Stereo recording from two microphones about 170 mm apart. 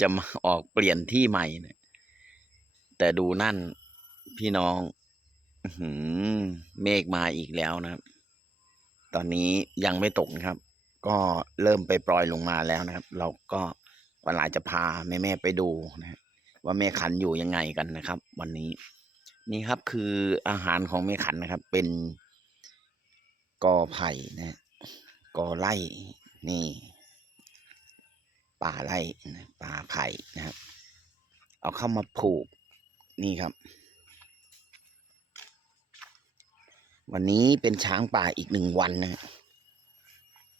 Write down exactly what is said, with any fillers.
จะมาออกเปลี่ยนที่ใหม่เนี่ยแต่ดูนั่นพี่น้องเมฆมาอีกแล้วนะครับตอนนี้ยังไม่ตกนะครับก็เริ่มไปปล่อยลงมาแล้วนะครับเราก็วันหลังจะพาแม่แม่ไปดูนะว่าแม่ขันอยู่ยังไงกันนะครับวันนี้นี่ครับคืออาหารของแม่ขันนะครับเป็นกอไผ่นะกอไร่นี่ป่าไร่นะป่าไผ่นะครับเอาเข้ามาผูกนี่ครับวันนี้เป็นช้างป่าอีกหนึ่งวันนะ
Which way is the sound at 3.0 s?
5° right (ahead or behind).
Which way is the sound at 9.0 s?
15° right (ahead or behind).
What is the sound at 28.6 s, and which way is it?
Speech, 20° right (ahead or behind).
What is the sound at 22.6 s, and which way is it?
Cricket, 25° right (ahead or behind).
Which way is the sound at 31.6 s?
15° right (ahead or behind).